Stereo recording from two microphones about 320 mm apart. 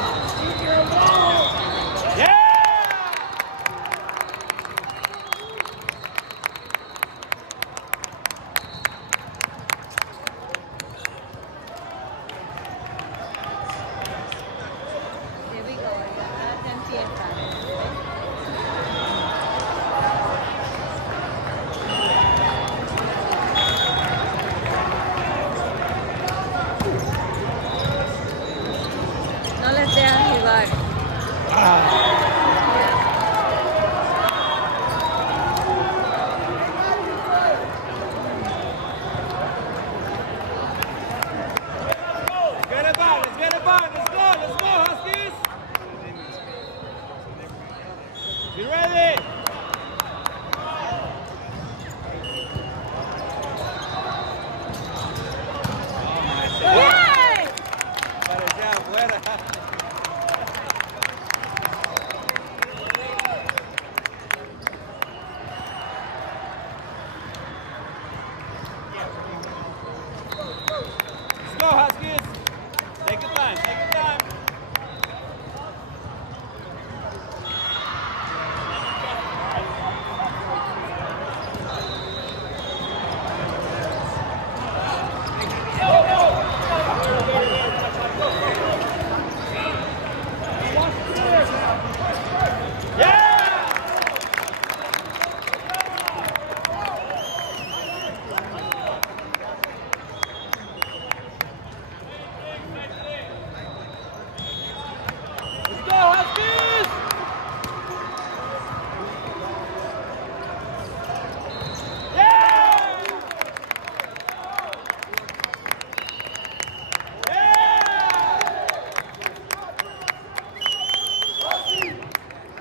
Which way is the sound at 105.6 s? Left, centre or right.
Centre.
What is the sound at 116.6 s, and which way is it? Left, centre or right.
Crowd, right.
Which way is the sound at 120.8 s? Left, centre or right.
Right.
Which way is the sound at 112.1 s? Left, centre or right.
Right.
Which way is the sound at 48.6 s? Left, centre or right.
Right.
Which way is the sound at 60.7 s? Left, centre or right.
Right.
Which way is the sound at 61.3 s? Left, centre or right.
Right.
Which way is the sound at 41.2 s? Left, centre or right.
Right.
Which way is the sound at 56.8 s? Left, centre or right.
Right.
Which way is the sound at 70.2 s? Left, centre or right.
Centre.